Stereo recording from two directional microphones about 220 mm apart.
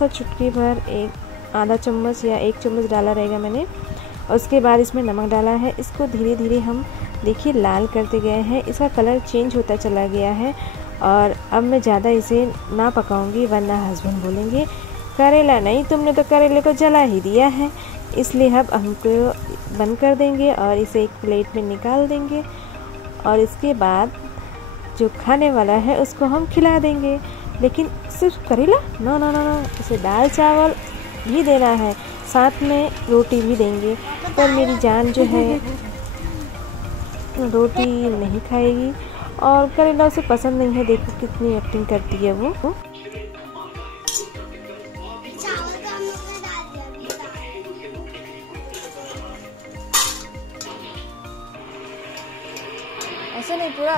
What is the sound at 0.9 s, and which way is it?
Speech, 35° left (ahead or behind).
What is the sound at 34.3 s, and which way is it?
Speech, 30° left (ahead or behind).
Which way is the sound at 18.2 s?
35° left (ahead or behind).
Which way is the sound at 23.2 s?
35° left (ahead or behind).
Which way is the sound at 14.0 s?
35° left (ahead or behind).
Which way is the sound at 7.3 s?
35° left (ahead or behind).